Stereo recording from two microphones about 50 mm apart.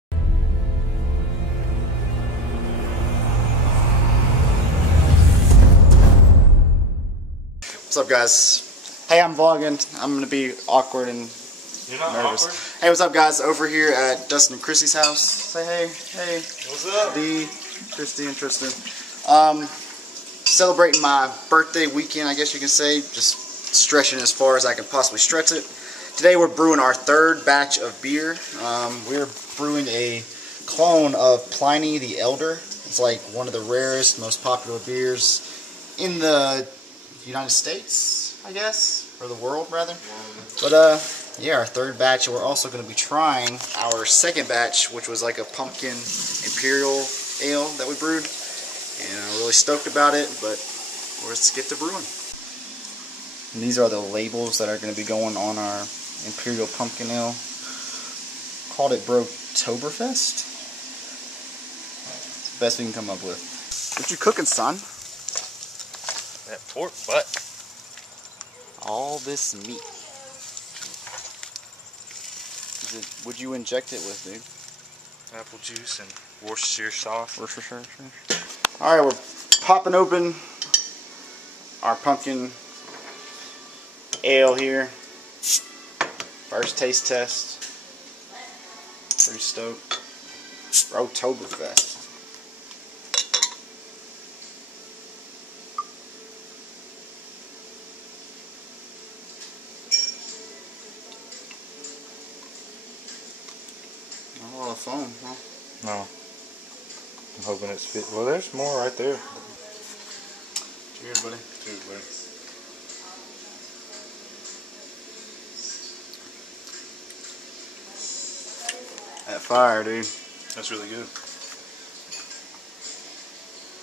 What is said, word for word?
What's up, guys? Hey, I'm vlogging. I'm gonna be awkward and You're not nervous. Awkward? Hey, what's up, guys? Over here at Dustin and Christy's house. Say hey, hey. What's up? D, Christy, and Tristan. Um, celebrating my birthday weekend, I guess you can say. Just stretching as far as I can possibly stretch it. Today we're brewing our third batch of beer. Um, we're brewing a clone of Pliny the Elder. It's like one of the rarest, most popular beers in the United States, I guess, or the world rather. But uh, yeah, our third batch. We're also going to be trying our second batch, which was like a pumpkin imperial ale that we brewed, and I'm really stoked about it. But let's get to brewing. And these are the labels that are going to be going on our imperial pumpkin ale. Called it Brotoberfest. It's the best we can come up with. What you cooking, son? That pork butt. All this meat. Is it, would you inject it with, dude? Apple juice and Worcestershire sauce. Worcestershire. Alright, we're popping open our pumpkin ale here. First taste test. Pretty stoked. Brotoberfest. Not a lot of foam, huh? No. I'm hoping it's fit. Well, there's more right there. Cheers, buddy. Cheers, buddy. That fire, dude. That's really good.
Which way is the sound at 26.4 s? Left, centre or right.
Centre.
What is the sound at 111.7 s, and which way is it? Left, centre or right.
Speech, right.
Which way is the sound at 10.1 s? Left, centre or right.
Centre.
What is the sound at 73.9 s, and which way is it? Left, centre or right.
Speech, centre.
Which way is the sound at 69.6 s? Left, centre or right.
Centre.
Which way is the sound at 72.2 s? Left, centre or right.
Centre.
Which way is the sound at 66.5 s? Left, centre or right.
Centre.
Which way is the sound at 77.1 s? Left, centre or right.
Right.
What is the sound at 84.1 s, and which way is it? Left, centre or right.
Speech, right.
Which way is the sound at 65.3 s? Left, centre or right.
Centre.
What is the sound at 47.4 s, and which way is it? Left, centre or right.
Speech, centre.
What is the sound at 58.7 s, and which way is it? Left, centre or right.
Speech, centre.